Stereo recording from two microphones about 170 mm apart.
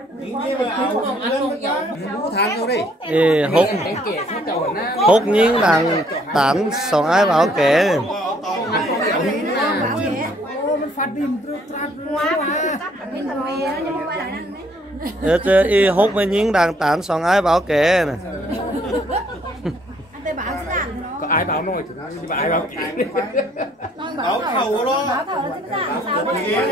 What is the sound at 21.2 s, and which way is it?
A woman's voice, 55° left (ahead or behind).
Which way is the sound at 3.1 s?
10° right (ahead or behind).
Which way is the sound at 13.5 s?
65° right (ahead or behind).